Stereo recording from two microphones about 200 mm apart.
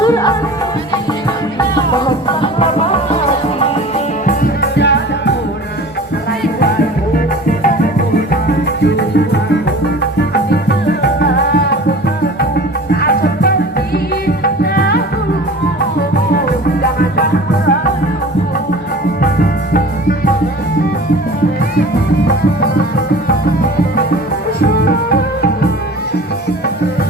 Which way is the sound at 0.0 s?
20° left (ahead or behind).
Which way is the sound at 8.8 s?
60° left (ahead or behind).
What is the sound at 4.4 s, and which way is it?
Music, 55° left (ahead or behind).